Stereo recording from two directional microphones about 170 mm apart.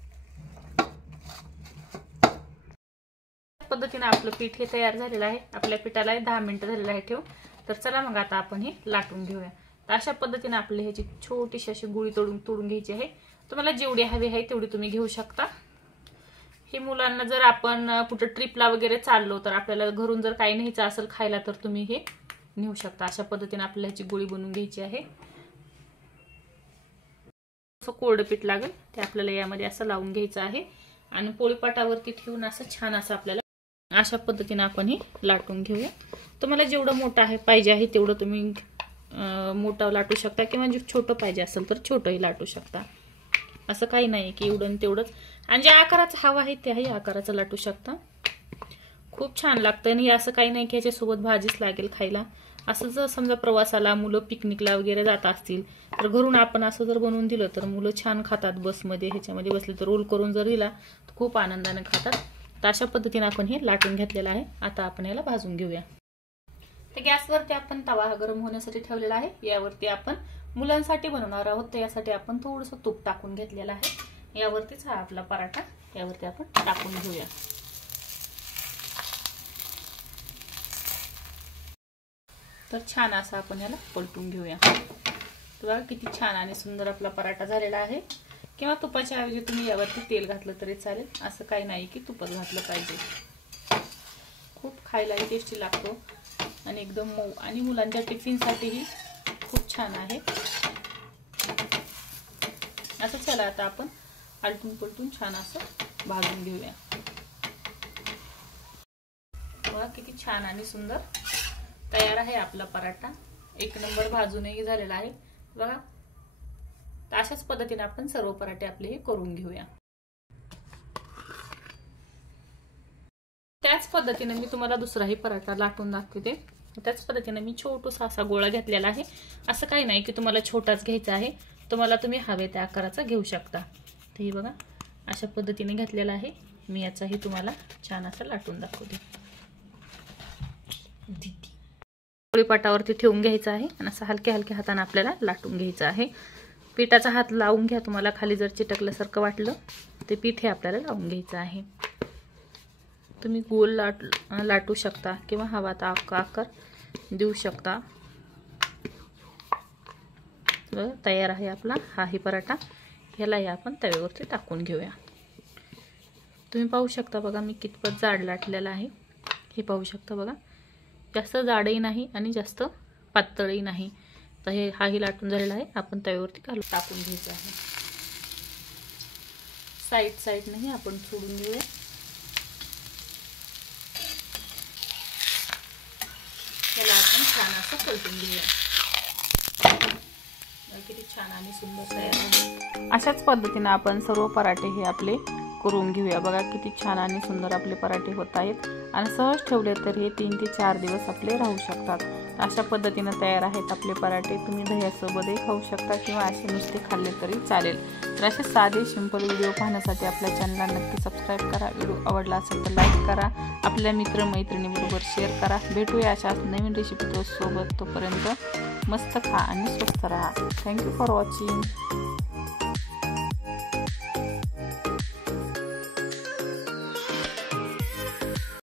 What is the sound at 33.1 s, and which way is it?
A woman's voice, 35° right (ahead or behind).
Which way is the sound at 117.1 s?
55° left (ahead or behind).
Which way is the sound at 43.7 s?
40° right (ahead or behind).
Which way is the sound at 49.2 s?
35° right (ahead or behind).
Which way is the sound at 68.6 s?
55° left (ahead or behind).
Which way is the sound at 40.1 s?
45° right (ahead or behind).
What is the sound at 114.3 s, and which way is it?
A woman's voice, 55° left (ahead or behind).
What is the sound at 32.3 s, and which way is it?
Speech, 20° right (ahead or behind).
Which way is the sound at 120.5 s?
5° left (ahead or behind).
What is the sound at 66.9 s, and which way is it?
A woman's voice, 50° left (ahead or behind).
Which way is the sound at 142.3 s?
15° right (ahead or behind).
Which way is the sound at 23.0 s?
25° right (ahead or behind).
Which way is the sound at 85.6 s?
40° left (ahead or behind).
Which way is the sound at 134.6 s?
15° right (ahead or behind).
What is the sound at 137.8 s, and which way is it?
Speech, 50° right (ahead or behind).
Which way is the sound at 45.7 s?
45° right (ahead or behind).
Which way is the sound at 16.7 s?
20° right (ahead or behind).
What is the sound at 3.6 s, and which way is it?
Speech, 20° right (ahead or behind).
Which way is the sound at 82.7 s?
40° left (ahead or behind).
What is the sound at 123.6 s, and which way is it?
A woman's voice, 30° right (ahead or behind).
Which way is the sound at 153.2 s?
10° right (ahead or behind).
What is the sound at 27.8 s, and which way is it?
Speech, 10° right (ahead or behind).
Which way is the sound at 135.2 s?
55° right (ahead or behind).